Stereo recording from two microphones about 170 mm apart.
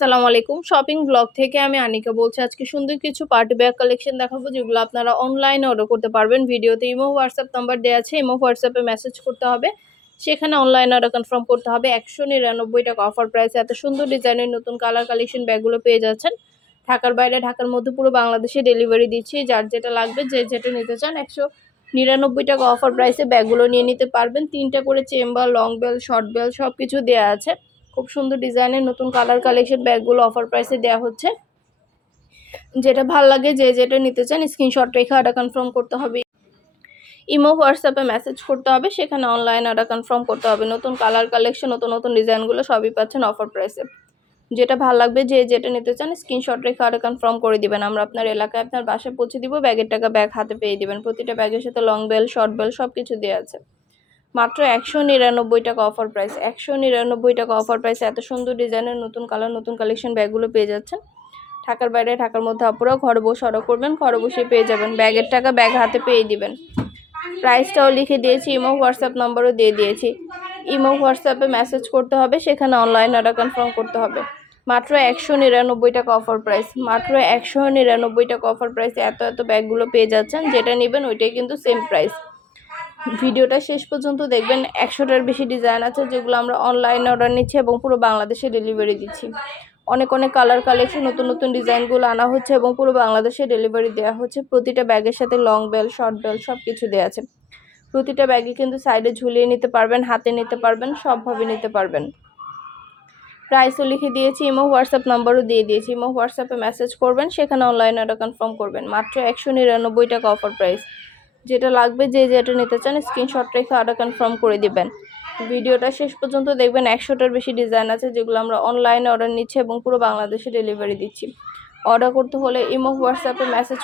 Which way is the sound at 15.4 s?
35° right (ahead or behind).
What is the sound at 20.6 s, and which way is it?
Speech, 20° left (ahead or behind).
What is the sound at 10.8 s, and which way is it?
Speech, centre (ahead or behind).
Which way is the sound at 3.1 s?
Centre (ahead or behind).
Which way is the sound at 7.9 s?
35° right (ahead or behind).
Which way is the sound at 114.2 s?
Centre (ahead or behind).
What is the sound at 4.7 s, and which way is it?
Speech, 30° right (ahead or behind).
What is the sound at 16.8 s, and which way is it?
Speech, 15° left (ahead or behind).